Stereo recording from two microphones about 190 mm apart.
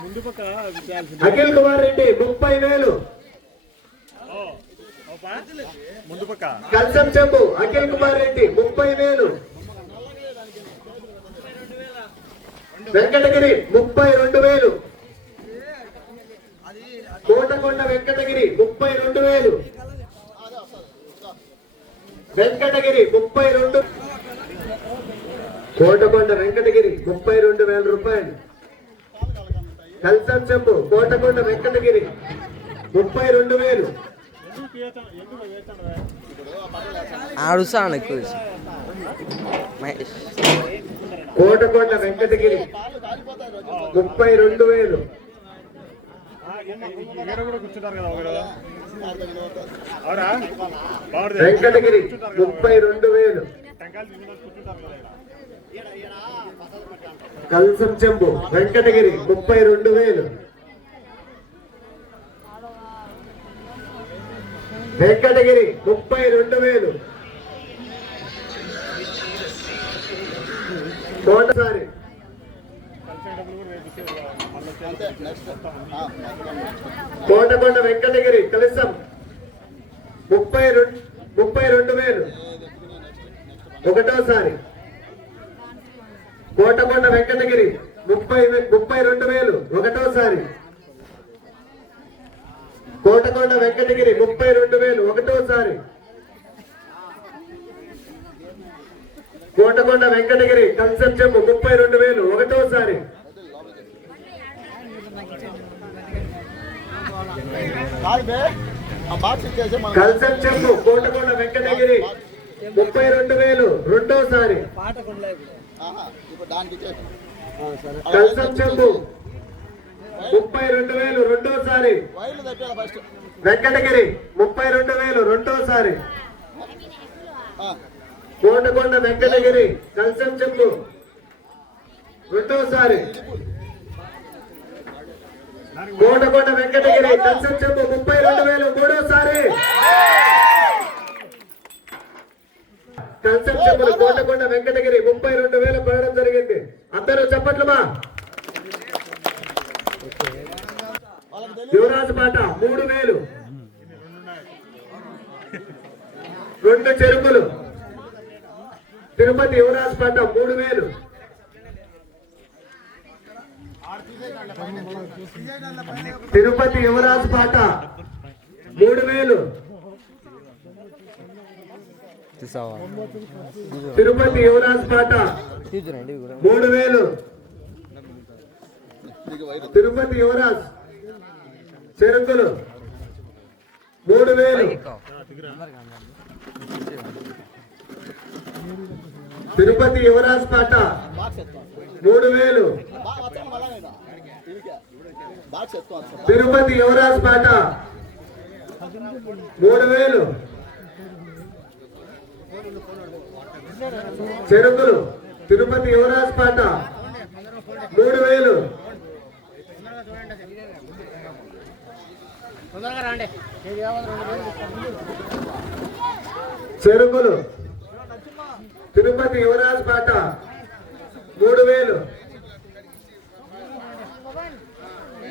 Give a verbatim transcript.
అఖిల్ కుమార్ రెడ్డి ముప్పై వేలు. కల్సం చెంబు అఖిల్ కుమార్ రెడ్డి ముప్పై వేలు. వెంకటగిరి ముప్పై రెండు వేలు. కోటకొండ వెంకటగిరి ముప్పై రెండు వేలు. వెంకటగిరి ముప్పై రెండు. కోటకొండ వెంకటగిరి ముప్పై రెండు వేల రూపాయలు. కల్సం చెంబు కోటకొండ వెంకటగిరి ముప్పై రెండు వేలు. కోటకొండ వెంకటగిరి ముప్పై రెండు వేలు. వెంకటగిరి ముప్పై రెండు వేలు. కల్సం చెంబు వెంకటగిరి ముప్పై రెండు వేలు. వెంకటగిరి ముప్పై రెండు వేలు. కోటసారి కోటకొండ వెంకటగిరి కలసం ముప్పై రెండు ముప్పై రెండు వేలు. ఒకటోసారి కోటకొండ వెంకటగిరి ముప్పై ముప్పై రెండు వేలు. ఒకటోసారి కోటకొండ వెంకటగిరి ముప్పై రెండు వేలు. ఒకటోసారి కోటకొండ వెంకటగిరి కల్సం చెంబు ముప్పై రెండు వేలు. ఒకటోసారి కల్సం చెంబు కోటకొండ వెంకటగిరి ముప్పై రెండు వేలు. రెండోసారి కల్సం చెంబు ముప్పై రెండు వేలు. రెండోసారి వెంకటగిరి ముప్పై రెండు వేలు. రెండోసారి కోటకొండ వెంకటగిరి కల్సం చెంబు రెండోసారి కోటకొండ వెంకటగిరి కల్సం చెంబు ముప్పై రెండు వేలు. మూడోసారి కల్సం చెంబులు కోటకొండ వెంకటగిరి ముప్పై రెండు వేలు పడడం జరిగింది. అందరూ చెప్పట్లమా? యువరాజు పాట మూడు వేలు. రెండు చెరుకులు తిరుపతి యువరాజు పాట మూడు వేలు. తిరుపతి యువరాజు పాట మూడు వేలు. తిరుపతి యువరాజు పాట మూడు వేలు. తిరుపతి యువరాజ్ చెరుకులు మూడు వేలు. తిరుపతి యువరాజ్ పాట మూడు వేలు. తిరుపతి యువరాజ్ పాట మూడు వేలు. చెరుకులు తిరుపతి యువరాజ్ పాట మూడు వేలు. చెరుకులు తిరుపతి యువరాజ్ పాట మూడు వేలు.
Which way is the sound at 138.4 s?
60° left (ahead or behind).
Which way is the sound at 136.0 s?
60° left (ahead or behind).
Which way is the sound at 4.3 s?
45° right (ahead or behind).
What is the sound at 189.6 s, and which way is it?
A man's voice, 70° left (ahead or behind).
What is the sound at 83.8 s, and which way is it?
A man's voice, 55° left (ahead or behind).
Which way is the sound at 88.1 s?
70° left (ahead or behind).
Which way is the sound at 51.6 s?
75° left (ahead or behind).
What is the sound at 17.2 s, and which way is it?
A man's voice, 60° left (ahead or behind).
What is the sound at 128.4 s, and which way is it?
A man's voice, 60° left (ahead or behind).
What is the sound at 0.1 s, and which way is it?
Speech, 50° right (ahead or behind).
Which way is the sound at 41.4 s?
50° left (ahead or behind).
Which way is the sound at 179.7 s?
70° left (ahead or behind).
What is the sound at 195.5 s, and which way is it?
Speech, 35° right (ahead or behind).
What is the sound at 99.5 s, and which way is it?
A man's voice, 55° left (ahead or behind).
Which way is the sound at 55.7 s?
30° right (ahead or behind).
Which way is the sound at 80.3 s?
55° left (ahead or behind).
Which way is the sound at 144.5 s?
55° left (ahead or behind).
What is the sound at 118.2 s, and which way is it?
Speech, 35° right (ahead or behind).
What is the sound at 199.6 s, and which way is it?
A man's voice, 70° left (ahead or behind).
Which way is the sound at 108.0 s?
10° right (ahead or behind).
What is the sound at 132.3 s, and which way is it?
A man's voice, 60° left (ahead or behind).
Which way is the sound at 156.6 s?
55° left (ahead or behind).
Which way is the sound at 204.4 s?
65° left (ahead or behind).